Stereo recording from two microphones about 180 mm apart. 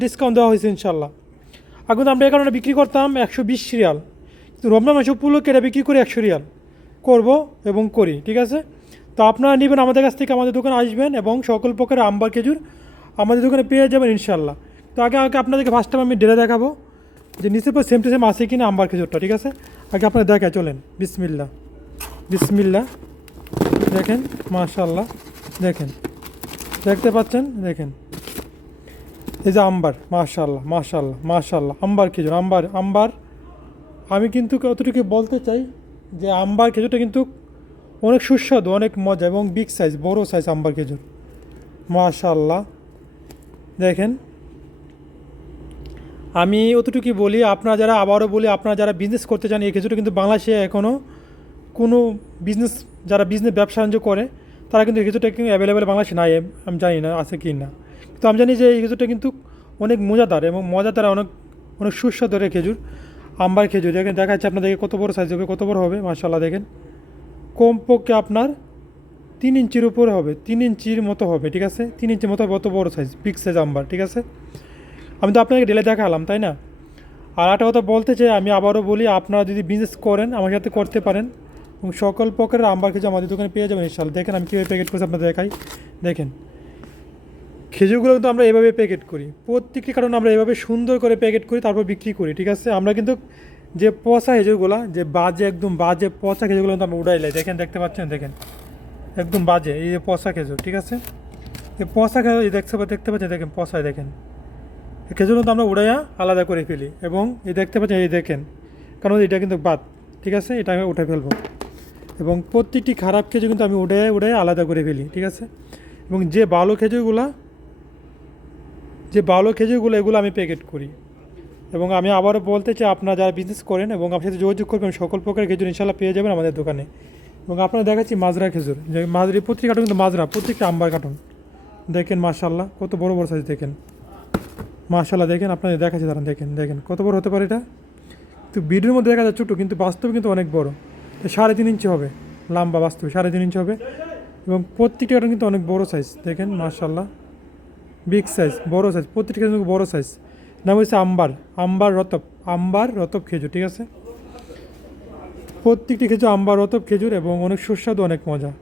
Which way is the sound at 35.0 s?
35° left (ahead or behind).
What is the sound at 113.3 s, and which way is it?
A man's voice, 25° left (ahead or behind).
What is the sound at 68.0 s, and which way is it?
Speech, 5° left (ahead or behind).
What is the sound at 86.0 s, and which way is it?
Speech, 5° left (ahead or behind).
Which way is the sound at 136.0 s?
15° left (ahead or behind).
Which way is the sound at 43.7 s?
10° left (ahead or behind).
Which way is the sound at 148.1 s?
10° left (ahead or behind).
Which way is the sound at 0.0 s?
Centre (ahead or behind).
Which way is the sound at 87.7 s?
Centre (ahead or behind).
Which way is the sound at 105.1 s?
10° left (ahead or behind).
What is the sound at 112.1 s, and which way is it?
Speech, 20° left (ahead or behind).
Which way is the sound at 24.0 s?
10° left (ahead or behind).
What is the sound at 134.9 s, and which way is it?
A man's voice, 15° left (ahead or behind).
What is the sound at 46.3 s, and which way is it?
Speech, 5° right (ahead or behind).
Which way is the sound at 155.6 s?
20° left (ahead or behind).